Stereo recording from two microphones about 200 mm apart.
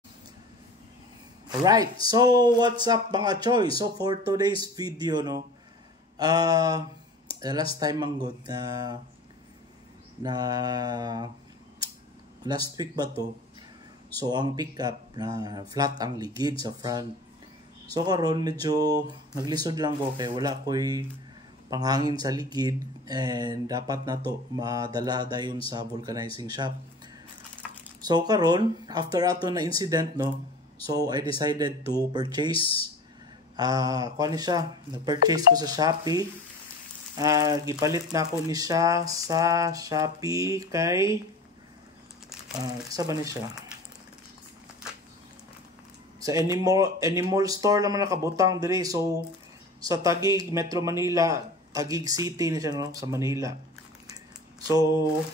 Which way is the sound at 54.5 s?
20° right (ahead or behind).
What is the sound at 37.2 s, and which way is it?
Speech, 15° right (ahead or behind).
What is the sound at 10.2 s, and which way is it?
Speech, 20° right (ahead or behind).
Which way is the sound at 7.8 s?
20° right (ahead or behind).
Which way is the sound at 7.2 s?
20° right (ahead or behind).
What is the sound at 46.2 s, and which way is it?
Speech, 15° right (ahead or behind).